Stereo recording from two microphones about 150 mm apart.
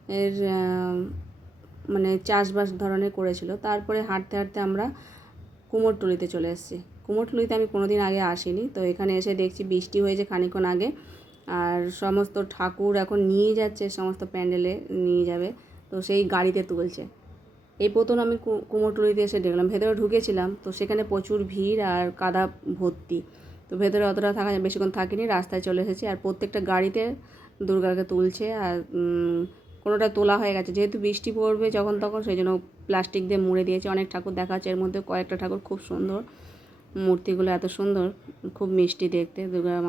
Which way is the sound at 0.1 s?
20° right (ahead or behind).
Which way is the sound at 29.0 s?
5° right (ahead or behind).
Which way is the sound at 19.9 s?
15° right (ahead or behind).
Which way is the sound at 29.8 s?
10° right (ahead or behind).